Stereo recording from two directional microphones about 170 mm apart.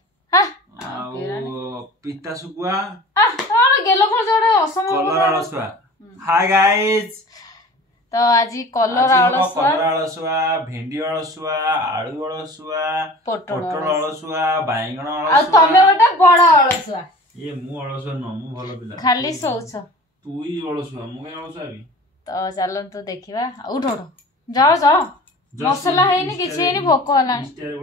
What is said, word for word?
Hah? ଆଉ ପିତା ଶୁଖୁଆ ଆ ତୋର ଗେଲ କଣ ଯୋଡେ ଅସମ କଲରା ଆଳସୁଆ। ହାଇ ଗାଇସ୍, ତ ଆଜି କଲରା ଆଳସୁଆ କଲରା ଆଳସୁଆ ଭେଣ୍ଡି ଆଳସୁଆ ଆଳୁ ଆଳସୁଆ ପୋଟଳ ଆଳସୁଆ ବାଇଗଣ ଆଳସୁଆ ଆଉ ତମେ ଗୋଟେ ବଡ ଆଳସୁଆ। ଏ ମୁଁ ଅଳସୁଆ न ମୁଁ ଭଲ ପିଲା ଖାଲି ଶୋଉଛ ତୁ ହିଁ ଅଳସୁଆ ମୁଁ କାଇଁ ଅଳସୁଆ ବି। ତ ଚାଲନ୍ତୁ ଦେଖିବା। ଉଠ ଉଠ ଯାଅ ଯାଅ ମସଲା ହେଇନି କିଛି ହେଇନି ଭୋକ ହେଲାଣି।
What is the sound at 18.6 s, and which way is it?
A woman's voice, 25° left (ahead or behind).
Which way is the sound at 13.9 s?
20° right (ahead or behind).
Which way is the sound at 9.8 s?
20° right (ahead or behind).